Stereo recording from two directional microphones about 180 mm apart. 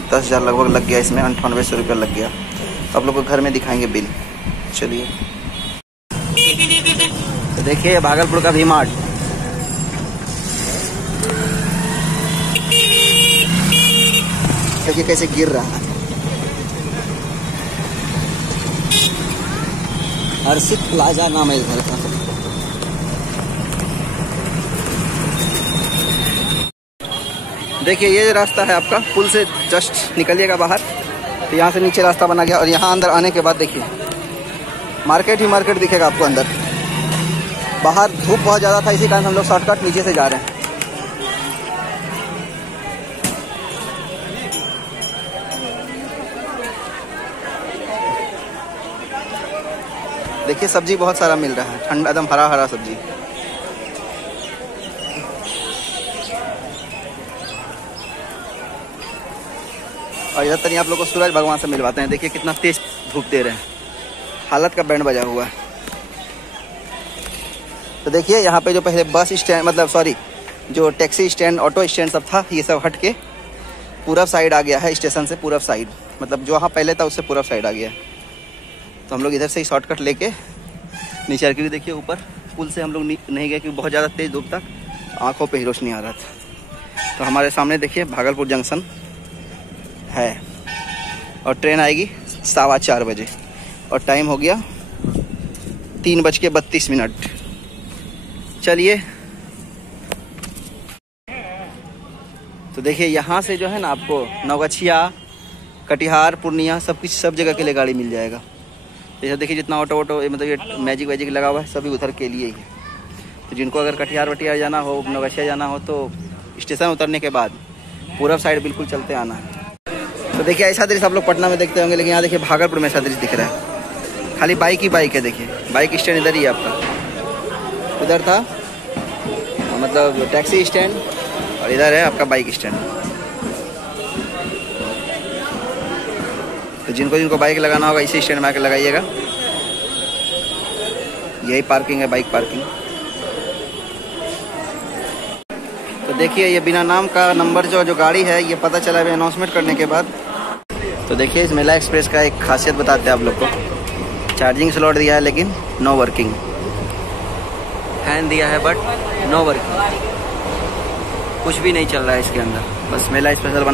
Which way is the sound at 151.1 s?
25° left (ahead or behind).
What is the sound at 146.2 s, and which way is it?
Speech, centre (ahead or behind).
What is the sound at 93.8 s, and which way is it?
Speech, 15° left (ahead or behind).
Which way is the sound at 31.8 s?
15° left (ahead or behind).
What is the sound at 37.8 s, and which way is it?
Speech, 15° left (ahead or behind).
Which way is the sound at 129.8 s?
20° right (ahead or behind).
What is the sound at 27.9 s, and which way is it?
A man's voice, centre (ahead or behind).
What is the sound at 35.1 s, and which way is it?
Speech, 10° left (ahead or behind).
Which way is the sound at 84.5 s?
15° left (ahead or behind).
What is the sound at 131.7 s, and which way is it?
A man's voice, centre (ahead or behind).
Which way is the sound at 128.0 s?
25° right (ahead or behind).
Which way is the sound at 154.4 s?
10° left (ahead or behind).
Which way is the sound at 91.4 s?
Centre (ahead or behind).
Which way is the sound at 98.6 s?
5° left (ahead or behind).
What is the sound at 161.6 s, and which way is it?
Speech, 5° left (ahead or behind).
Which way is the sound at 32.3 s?
Centre (ahead or behind).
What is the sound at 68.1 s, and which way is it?
Speech, 15° left (ahead or behind).